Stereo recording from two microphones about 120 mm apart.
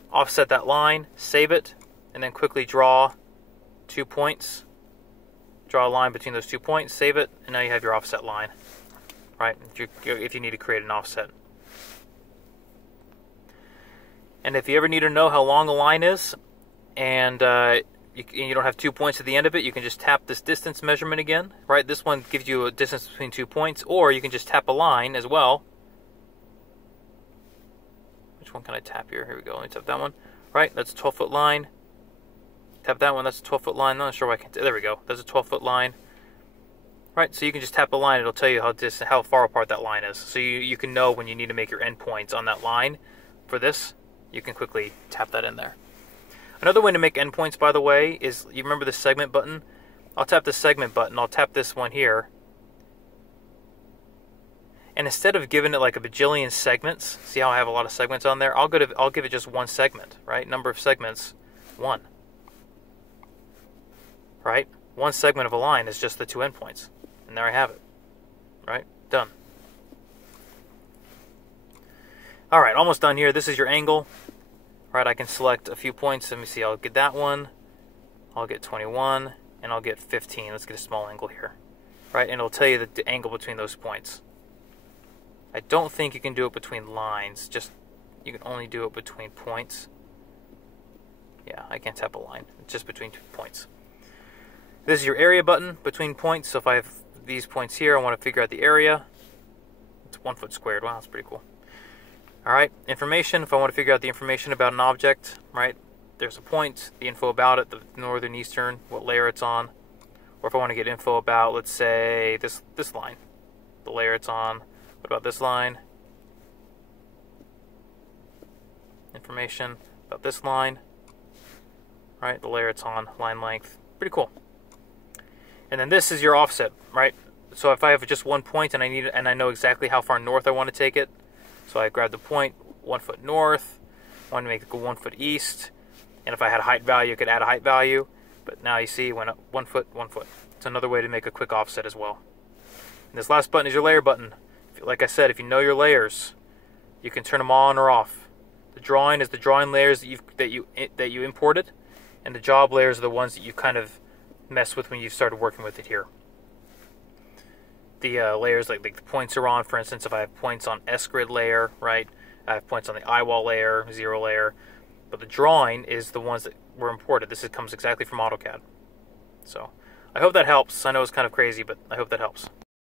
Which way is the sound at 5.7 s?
10° left (ahead or behind).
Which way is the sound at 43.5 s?
15° left (ahead or behind).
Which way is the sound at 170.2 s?
15° left (ahead or behind).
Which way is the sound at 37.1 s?
10° left (ahead or behind).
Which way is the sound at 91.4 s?
15° left (ahead or behind).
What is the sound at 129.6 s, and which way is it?
Speech, 15° left (ahead or behind).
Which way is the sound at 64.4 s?
15° left (ahead or behind).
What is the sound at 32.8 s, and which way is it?
Speech, 5° left (ahead or behind).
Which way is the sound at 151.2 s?
15° left (ahead or behind).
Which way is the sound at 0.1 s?
10° left (ahead or behind).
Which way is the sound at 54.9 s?
10° left (ahead or behind).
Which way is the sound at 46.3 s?
10° left (ahead or behind).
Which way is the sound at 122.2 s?
15° left (ahead or behind).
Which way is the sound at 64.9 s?
15° left (ahead or behind).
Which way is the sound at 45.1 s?
30° left (ahead or behind).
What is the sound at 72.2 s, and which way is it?
Speech, 15° left (ahead or behind).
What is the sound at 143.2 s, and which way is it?
Speech, 20° left (ahead or behind).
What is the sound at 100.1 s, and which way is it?
Speech, 15° left (ahead or behind).